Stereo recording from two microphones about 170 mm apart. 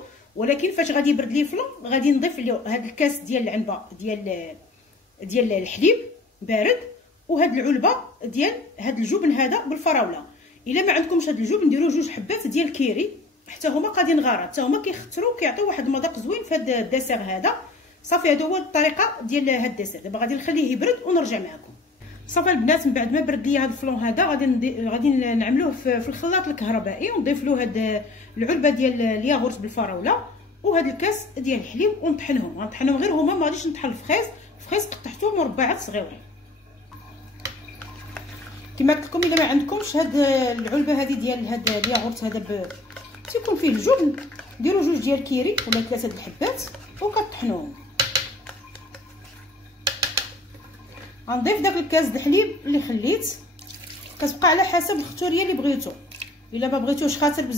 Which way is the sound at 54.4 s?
20° left (ahead or behind).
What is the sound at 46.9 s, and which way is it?
A woman's voice, 15° left (ahead or behind).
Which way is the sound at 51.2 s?
15° left (ahead or behind).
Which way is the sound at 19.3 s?
45° left (ahead or behind).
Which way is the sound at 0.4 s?
45° left (ahead or behind).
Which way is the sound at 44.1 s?
15° left (ahead or behind).